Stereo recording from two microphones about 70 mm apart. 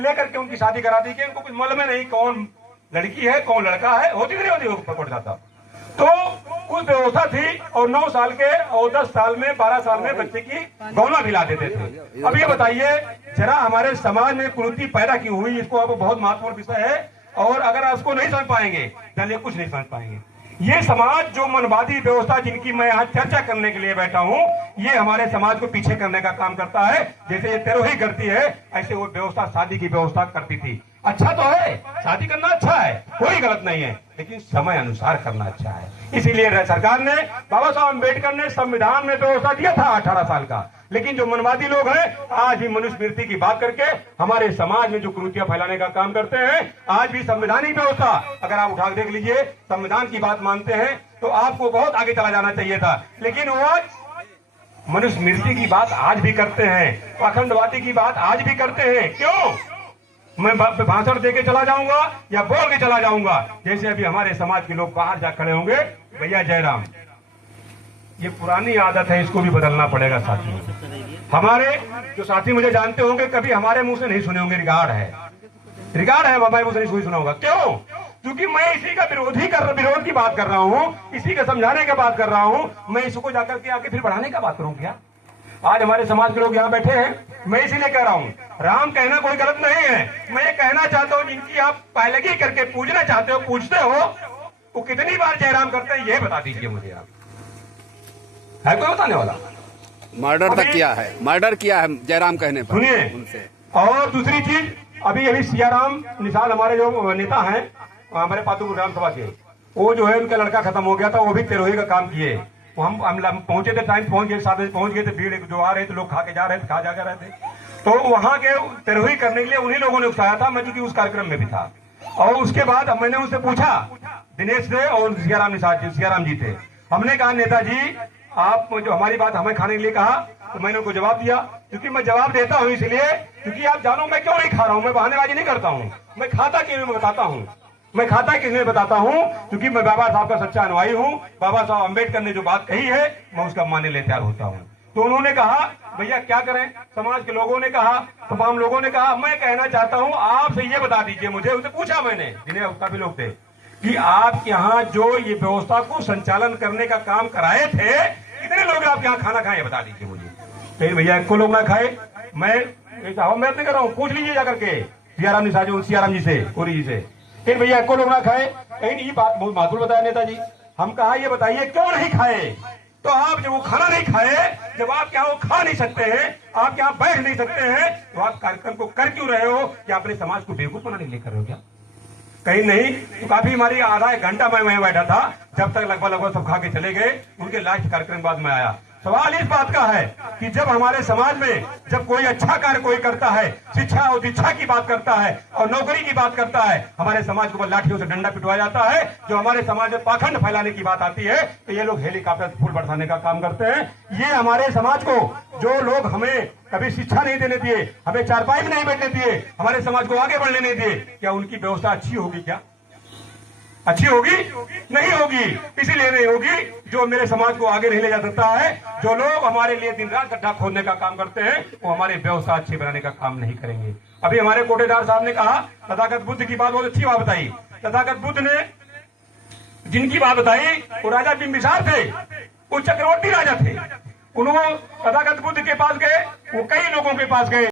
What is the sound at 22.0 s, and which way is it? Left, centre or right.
A man's voice, right.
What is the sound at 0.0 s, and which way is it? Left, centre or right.
A man's voice, left.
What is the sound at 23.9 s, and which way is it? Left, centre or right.
A man's voice, right.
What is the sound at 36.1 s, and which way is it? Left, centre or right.
A man's voice, right.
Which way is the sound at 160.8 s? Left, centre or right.
Right.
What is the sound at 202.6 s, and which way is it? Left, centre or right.
A man's voice, right.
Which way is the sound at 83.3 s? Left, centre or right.
Right.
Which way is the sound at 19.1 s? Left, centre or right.
Right.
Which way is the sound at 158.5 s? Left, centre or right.
Right.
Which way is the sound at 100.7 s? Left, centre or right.
Right.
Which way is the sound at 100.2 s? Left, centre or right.
Right.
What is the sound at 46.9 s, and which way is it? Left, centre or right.
A man's voice, centre.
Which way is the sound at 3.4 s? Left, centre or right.
Right.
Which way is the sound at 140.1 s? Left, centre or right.
Right.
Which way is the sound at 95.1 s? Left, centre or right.
Right.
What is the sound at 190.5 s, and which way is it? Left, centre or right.
A man's voice, right.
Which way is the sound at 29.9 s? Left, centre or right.
Right.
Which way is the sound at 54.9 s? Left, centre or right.
Right.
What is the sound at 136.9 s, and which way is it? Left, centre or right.
A man's voice, right.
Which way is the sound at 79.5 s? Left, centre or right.
Right.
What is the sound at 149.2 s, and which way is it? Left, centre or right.
A man's voice, right.